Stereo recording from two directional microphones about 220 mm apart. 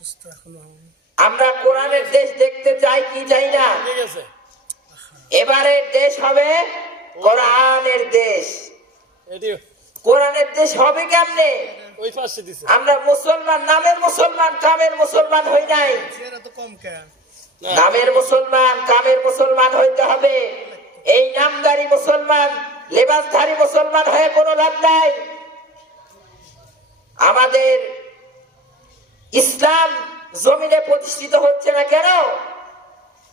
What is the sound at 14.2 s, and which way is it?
A man's voice, 35° right (ahead or behind).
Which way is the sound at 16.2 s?
50° right (ahead or behind).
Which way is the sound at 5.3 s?
35° right (ahead or behind).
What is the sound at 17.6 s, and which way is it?
A man's voice, 35° right (ahead or behind).